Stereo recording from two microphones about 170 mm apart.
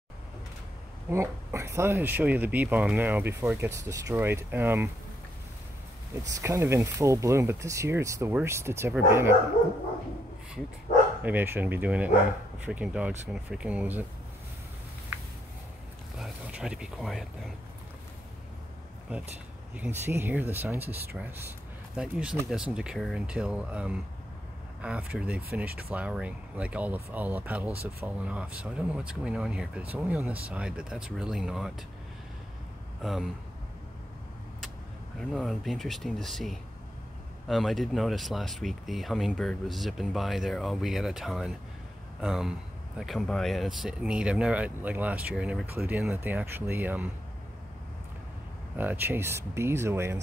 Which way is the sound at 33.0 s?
Centre (ahead or behind).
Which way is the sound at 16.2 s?
5° right (ahead or behind).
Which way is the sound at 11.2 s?
10° right (ahead or behind).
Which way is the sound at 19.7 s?
10° right (ahead or behind).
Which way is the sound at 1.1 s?
15° right (ahead or behind).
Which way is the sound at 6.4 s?
15° right (ahead or behind).